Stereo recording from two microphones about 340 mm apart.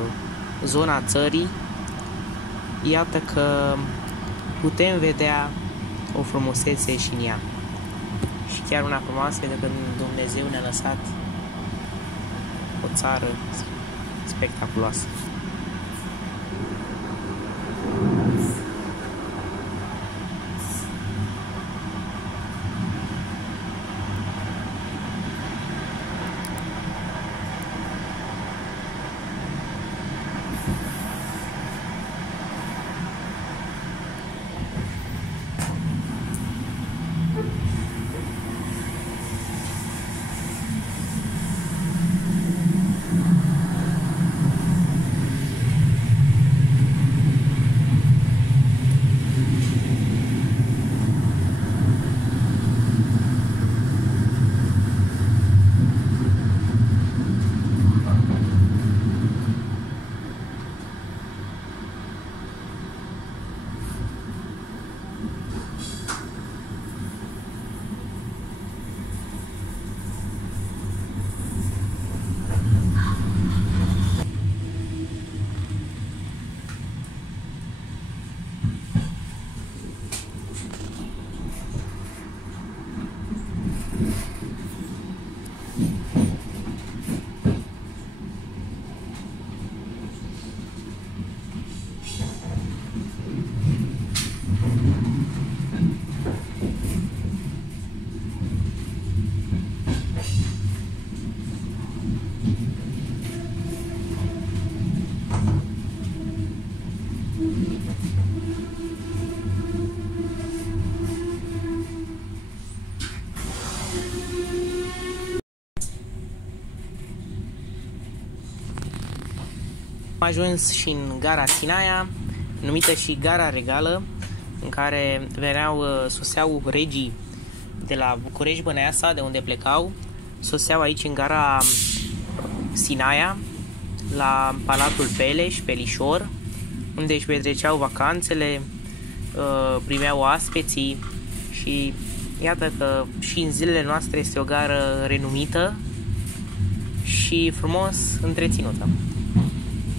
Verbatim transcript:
zona țării. Iată că putem vedea o frumusețe și în ea. Și chiar una frumoasă de când Dumnezeu ne-a lăsat o țară spectaculoasă. Am ajuns și în gara Sinaia, numită și Gara Regală, în care veneau, soseau regii de la București, Băneasa, de unde plecau, soseau aici în gara Sinaia, la Palatul Peleș, Pelișor, unde își petreceau vacanțele, primeau oaspeții și iată că și în zilele noastre este o gară renumită și frumos întreținută.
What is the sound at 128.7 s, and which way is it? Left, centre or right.
Speech, centre.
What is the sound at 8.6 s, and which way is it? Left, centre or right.
Speech, centre.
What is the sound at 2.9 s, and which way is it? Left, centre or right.
Speech, centre.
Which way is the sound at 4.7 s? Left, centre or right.
Centre.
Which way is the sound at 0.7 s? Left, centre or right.
Centre.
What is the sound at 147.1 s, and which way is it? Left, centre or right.
Speech, centre.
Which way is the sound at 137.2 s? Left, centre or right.
Centre.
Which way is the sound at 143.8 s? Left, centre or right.
Centre.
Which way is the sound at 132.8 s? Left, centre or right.
Centre.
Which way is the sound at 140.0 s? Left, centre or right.
Centre.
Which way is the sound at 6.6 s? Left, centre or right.
Centre.